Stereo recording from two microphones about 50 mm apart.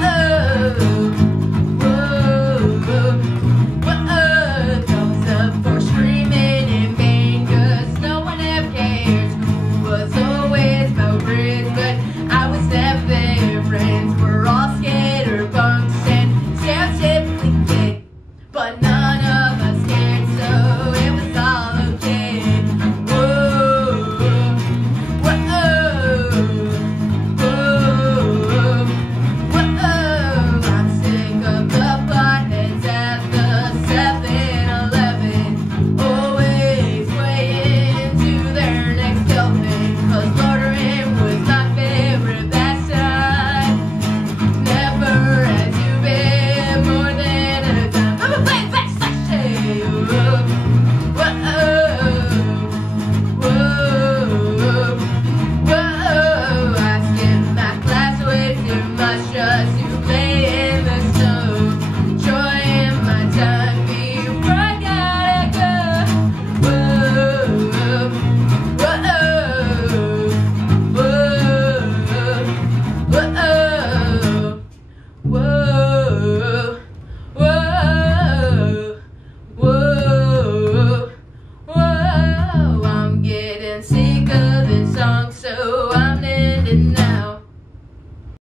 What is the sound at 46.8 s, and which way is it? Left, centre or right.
Music, centre.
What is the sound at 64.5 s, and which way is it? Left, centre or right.
Music, right.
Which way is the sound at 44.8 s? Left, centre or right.
Centre.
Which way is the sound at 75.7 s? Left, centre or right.
Centre.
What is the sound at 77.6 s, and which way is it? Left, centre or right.
Singing, centre.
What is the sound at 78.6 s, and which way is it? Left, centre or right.
Humming, centre.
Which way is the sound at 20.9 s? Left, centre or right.
Centre.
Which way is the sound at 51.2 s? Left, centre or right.
Right.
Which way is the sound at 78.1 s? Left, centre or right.
Centre.